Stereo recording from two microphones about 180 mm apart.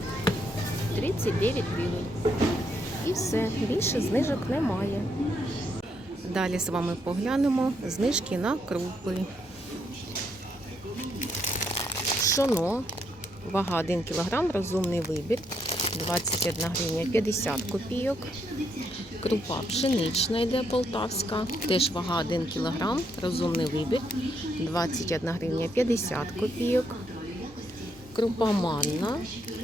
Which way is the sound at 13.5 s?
15° left (ahead or behind).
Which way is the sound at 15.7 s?
35° left (ahead or behind).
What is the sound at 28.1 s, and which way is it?
Speech, 25° left (ahead or behind).